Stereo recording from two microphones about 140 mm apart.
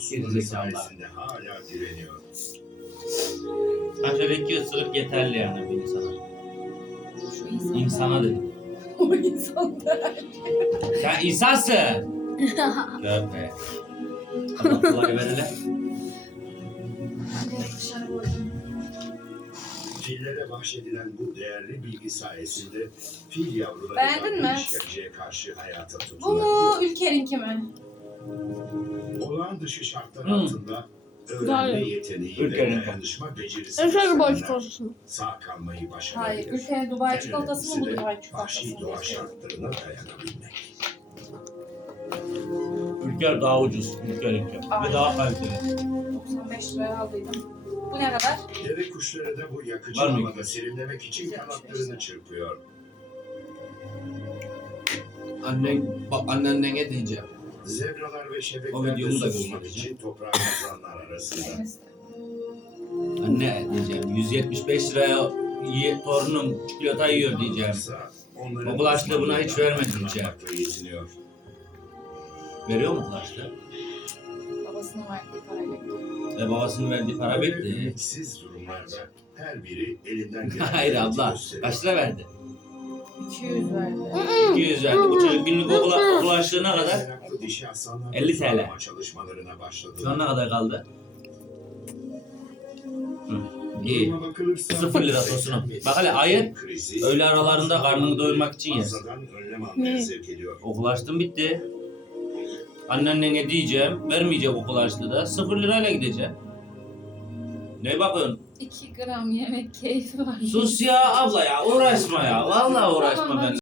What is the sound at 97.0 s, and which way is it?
A man's voice, 85° right.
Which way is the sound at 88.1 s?
70° right (ahead or behind).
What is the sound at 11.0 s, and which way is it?
Speech, 65° right (ahead or behind).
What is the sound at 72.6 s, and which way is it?
Speech, 70° right (ahead or behind).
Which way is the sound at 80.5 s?
75° right (ahead or behind).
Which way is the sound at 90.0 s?
65° right (ahead or behind).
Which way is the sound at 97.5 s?
70° right (ahead or behind).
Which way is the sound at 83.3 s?
20° right (ahead or behind).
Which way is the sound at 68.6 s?
65° right (ahead or behind).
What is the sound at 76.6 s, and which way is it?
A man's voice, 65° right (ahead or behind).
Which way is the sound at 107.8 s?
70° right (ahead or behind).